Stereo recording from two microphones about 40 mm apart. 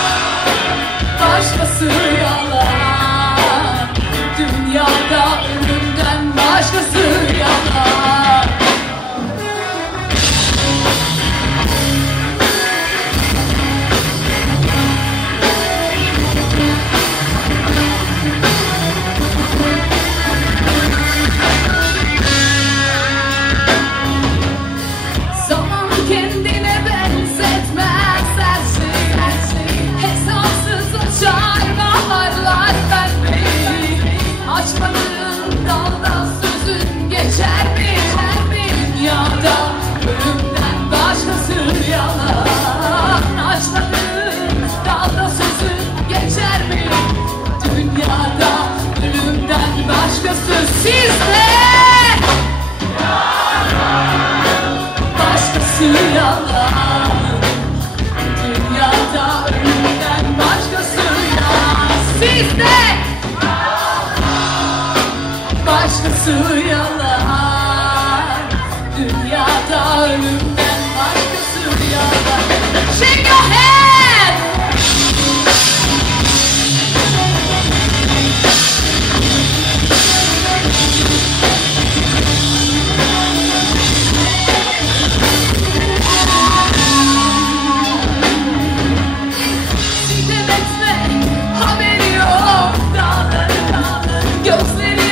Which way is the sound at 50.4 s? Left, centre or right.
Left.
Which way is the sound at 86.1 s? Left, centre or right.
Left.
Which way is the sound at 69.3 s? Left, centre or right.
Left.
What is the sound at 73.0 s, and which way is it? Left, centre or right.
Music, centre.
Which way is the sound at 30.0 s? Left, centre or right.
Left.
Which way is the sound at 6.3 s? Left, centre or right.
Left.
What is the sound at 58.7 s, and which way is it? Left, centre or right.
Music, centre.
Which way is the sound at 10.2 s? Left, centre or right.
Left.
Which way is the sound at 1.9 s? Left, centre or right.
Left.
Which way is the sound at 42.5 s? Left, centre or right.
Left.